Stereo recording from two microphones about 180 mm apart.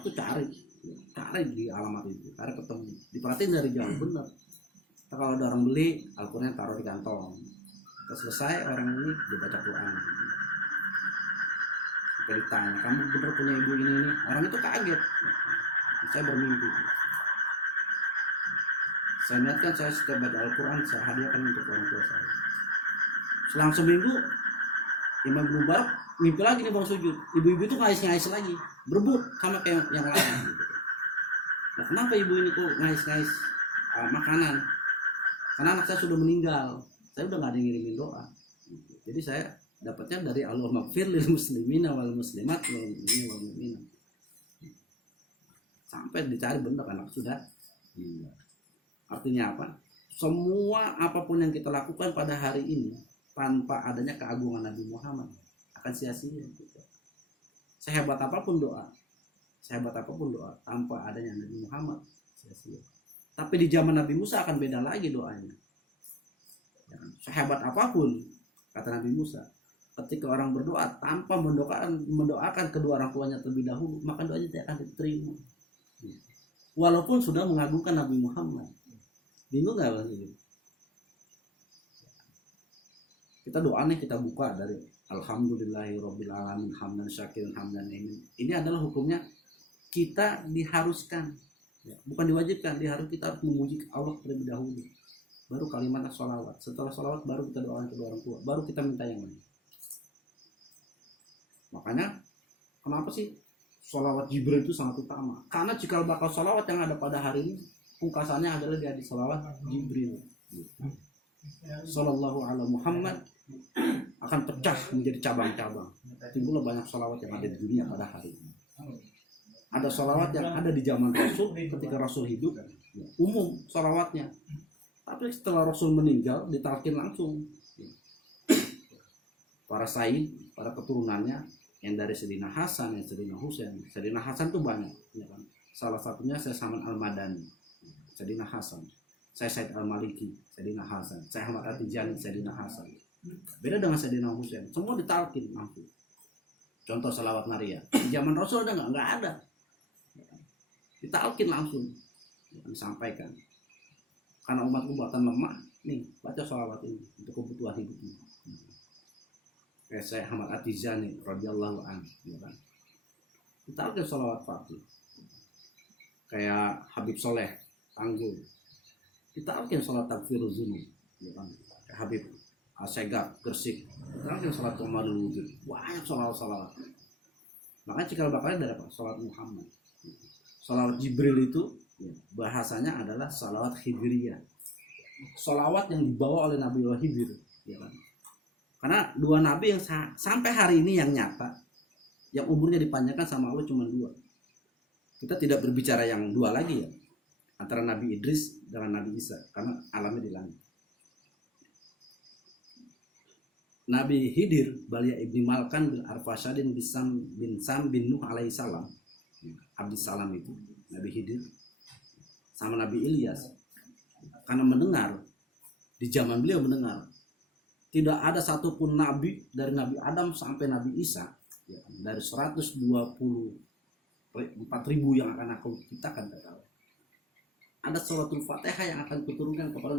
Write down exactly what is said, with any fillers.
aku cari cari di alamat itu, cari ketemu, diperhatiin dari jauh bener. Nah, kalau ada orang beli, Al-Qur'annya taruh di kantong. Terus selesai orang ini dia baca Quran. Kita ditanya, kamu bener punya ibu ini ini? Orang itu kaget. Saya bermimpi. Saya niatkan saya setiap baca Al-Quran saya hadiahkan untuk orang tua saya. Selang seminggu Imam Ibnu Mubarak mimpi lagi nih bang sujud. Ibu-ibu itu ngais-ngais lagi, berebut sama kayak yang lain. Nah, kenapa ibu ini kok ngais-ngais uh, makanan? Karena anak saya sudah meninggal. Saya udah nggak ada ngirimin doa. Jadi saya dapatnya dari Allahumma ighfir lil muslimina wal muslimat wal mu'minina wal mu'minat. Sampai dicari bener anak sudah meninggal. Artinya apa? Semua apapun yang kita lakukan pada hari ini tanpa adanya keagungan Nabi Muhammad akan sia-sia. Sehebat apapun doa, sehebat apapun doa tanpa adanya Nabi Muhammad sia-sia. Tapi di zaman Nabi Musa akan beda lagi doanya. Sehebat apapun kata Nabi Musa, ketika orang berdoa tanpa mendoakan mendoakan kedua orang tuanya terlebih dahulu, maka doanya tidak akan diterima. Walaupun sudah mengagungkan Nabi Muhammad. Bingung nggak bang? Kita doa nih, kita buka dari Alhamdulillahirabbil alamin hamdan syakiran hamdan ni'min. Ini adalah hukumnya kita diharuskan, ya, bukan diwajibkan, diharus kita harus memuji Allah terlebih dahulu. Baru kalimat sholawat. Setelah sholawat baru kita doakan kedua orang tua, baru kita minta yang lain. Makanya kenapa sih sholawat Jibril itu sangat utama? Karena jika bakal sholawat yang ada pada hari ini pungkasannya adalah di hadis sholawat Jibril. Sallallahu ala Muhammad akan pecah menjadi cabang-cabang. Timbullah banyak sholawat yang ada di dunia pada hari ini. Ada sholawat yang ada di zaman Rasul ketika Rasul hidup, umum sholawatnya. Tapi setelah Rasul meninggal ditalkin langsung. Para sayyid, para keturunannya yang dari Sayyidina Hasan, yang Sayyidina Husain. Sayyidina Hasan itu banyak, ya kan? Salah satunya Syekh Saman Al-Madani, Sayyidina Hasan. Saya Said Al-Maliki, Sayyidina Hasan. Saya Ahmad At-Tijani, Sayyidina Hasan. Beda dengan Sayyidina Husain, semua ditalkin langsung. Contoh salawat Naria. Di zaman Rasul ada nggak? Nggak ada. Ditalkin langsung, disampaikan. Karena umatku buatan lemah, nih baca salawat ini untuk kebutuhan hidupnya. Kayak saya Ahmad At-Tijani, radhiyallahu anhu, ya kan? Ditalkin salawat Fatih. Kayak Habib Soleh, Tanggul. Ditalkin salat takfirul dzunub, ya kan? Kayak Habib Asegaf, Gresik. Ditalkin salat Umarul Wujud. Banyak salawat-salawat. Makanya cikal bakalnya dari apa? Salat Muhammad. Salawat Jibril itu ya, bahasanya adalah salawat Hidriyah. Salawat yang dibawa oleh Nabi Allah Hidr, ya kan? Karena dua nabi yang sa- sampai hari ini yang nyata, yang umurnya dipanjangkan sama Allah cuma dua. Kita tidak berbicara yang dua lagi ya, antara Nabi Idris dengan Nabi Isa, karena alamnya di langit. Nabi Khidir Balia ibni Malkan bin Arfasyadin bin Sam bin Sam bin Nuh alaihi salam, Abdissalam itu Nabi Khidir, sama Nabi Ilyas, karena mendengar di zaman beliau mendengar tidak ada satupun nabi dari Nabi Adam sampai Nabi Isa, ya, dari seratus dua puluh empat ribu yang akan aku ciptakan, ada suratul Fatihah yang akan kuturunkan kepada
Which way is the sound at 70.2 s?
60° left (ahead or behind).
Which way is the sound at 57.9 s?
60° left (ahead or behind).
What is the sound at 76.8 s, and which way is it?
Speech, 65° left (ahead or behind).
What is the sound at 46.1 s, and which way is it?
Speech, 60° left (ahead or behind).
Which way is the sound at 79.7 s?
60° left (ahead or behind).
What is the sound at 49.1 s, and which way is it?
Speech, 60° left (ahead or behind).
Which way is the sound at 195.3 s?
60° left (ahead or behind).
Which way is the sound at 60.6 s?
60° left (ahead or behind).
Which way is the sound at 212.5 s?
60° left (ahead or behind).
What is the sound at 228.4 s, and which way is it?
Speech, 60° left (ahead or behind).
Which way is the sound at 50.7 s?
60° left (ahead or behind).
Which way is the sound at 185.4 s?
60° left (ahead or behind).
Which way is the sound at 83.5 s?
60° left (ahead or behind).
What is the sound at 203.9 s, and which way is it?
Speech, 60° left (ahead or behind).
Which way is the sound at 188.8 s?
60° left (ahead or behind).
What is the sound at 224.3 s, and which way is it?
Speech, 60° left (ahead or behind).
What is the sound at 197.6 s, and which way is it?
Speech, 60° left (ahead or behind).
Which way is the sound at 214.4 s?
60° left (ahead or behind).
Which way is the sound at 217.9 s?
60° left (ahead or behind).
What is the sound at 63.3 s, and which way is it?
Speech, 60° left (ahead or behind).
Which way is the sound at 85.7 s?
60° left (ahead or behind).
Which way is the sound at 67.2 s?
65° left (ahead or behind).